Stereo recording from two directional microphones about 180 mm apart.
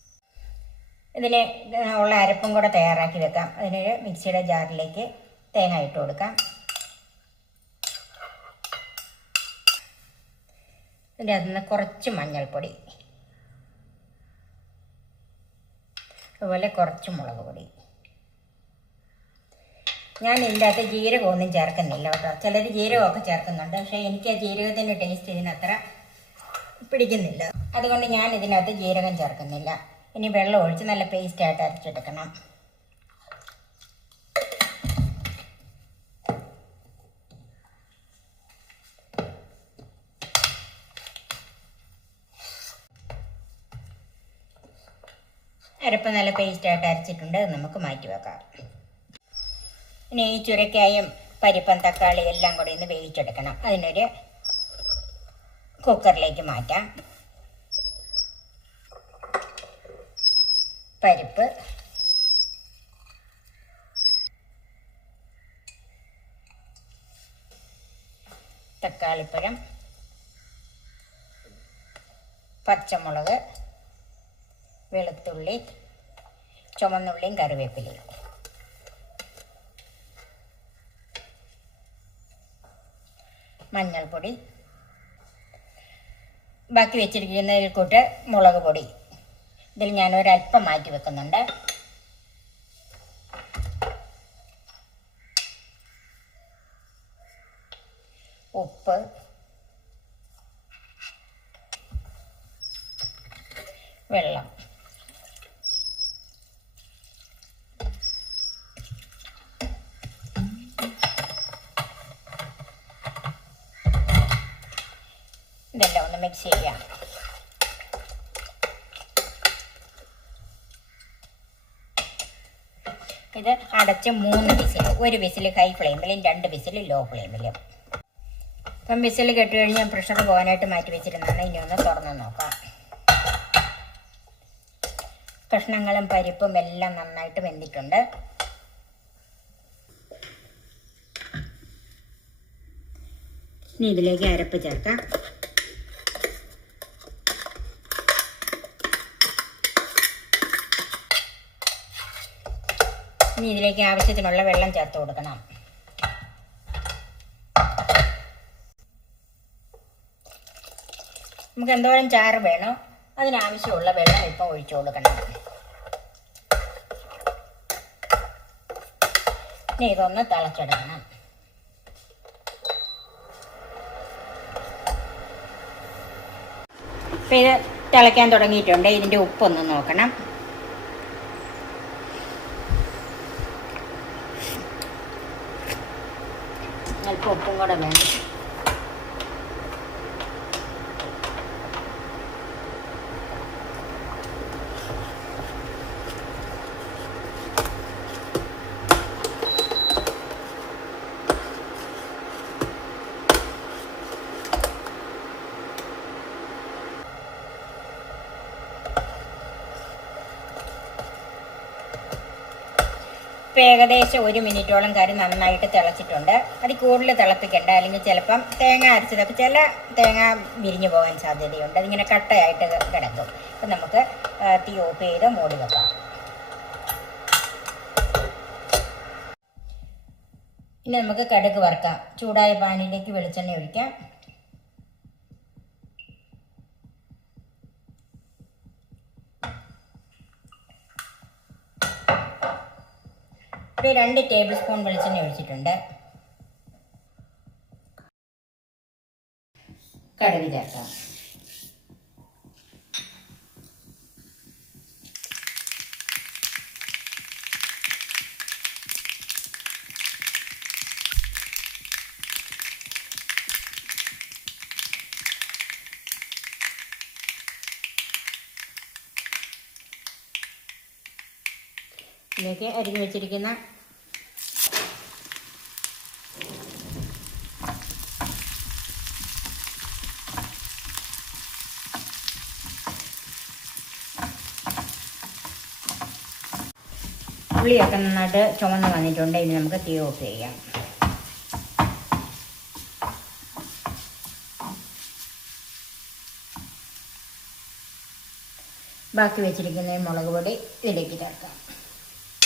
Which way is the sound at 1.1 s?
10° right (ahead or behind).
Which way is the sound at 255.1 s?
5° right (ahead or behind).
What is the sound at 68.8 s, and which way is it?
A woman's voice, 30° left (ahead or behind).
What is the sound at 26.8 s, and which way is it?
A woman's voice, 60° right (ahead or behind).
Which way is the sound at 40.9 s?
5° right (ahead or behind).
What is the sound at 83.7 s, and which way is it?
A woman's voice, 40° left (ahead or behind).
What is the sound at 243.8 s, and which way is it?
A woman's voice, 20° left (ahead or behind).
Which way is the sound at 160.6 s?
5° right (ahead or behind).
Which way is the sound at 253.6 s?
5° right (ahead or behind).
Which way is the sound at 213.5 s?
40° left (ahead or behind).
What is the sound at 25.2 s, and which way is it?
A woman's voice, 40° right (ahead or behind).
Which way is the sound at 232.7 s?
25° left (ahead or behind).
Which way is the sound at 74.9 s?
35° left (ahead or behind).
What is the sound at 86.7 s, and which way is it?
A woman's voice, 40° left (ahead or behind).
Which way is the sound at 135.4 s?
35° left (ahead or behind).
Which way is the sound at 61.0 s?
45° left (ahead or behind).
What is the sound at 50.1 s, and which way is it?
A woman's voice, 35° left (ahead or behind).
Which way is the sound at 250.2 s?
25° left (ahead or behind).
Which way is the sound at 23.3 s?
20° right (ahead or behind).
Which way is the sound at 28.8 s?
15° right (ahead or behind).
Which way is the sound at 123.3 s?
40° left (ahead or behind).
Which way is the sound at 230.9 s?
25° left (ahead or behind).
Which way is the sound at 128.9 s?
50° left (ahead or behind).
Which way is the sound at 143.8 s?
40° left (ahead or behind).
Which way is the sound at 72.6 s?
35° left (ahead or behind).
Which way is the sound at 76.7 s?
35° left (ahead or behind).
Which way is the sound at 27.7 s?
30° right (ahead or behind).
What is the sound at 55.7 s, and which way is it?
A woman's voice, 35° left (ahead or behind).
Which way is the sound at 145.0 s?
15° right (ahead or behind).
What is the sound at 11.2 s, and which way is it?
A woman's voice, 5° right (ahead or behind).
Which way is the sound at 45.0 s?
5° right (ahead or behind).